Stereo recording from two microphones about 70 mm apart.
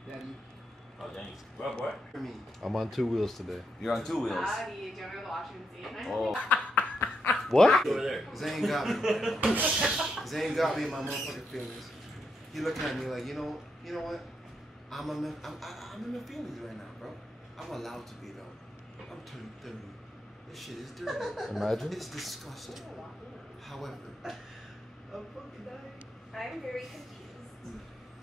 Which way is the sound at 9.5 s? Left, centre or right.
Centre.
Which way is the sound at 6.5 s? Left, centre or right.
Left.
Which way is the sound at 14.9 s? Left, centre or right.
Centre.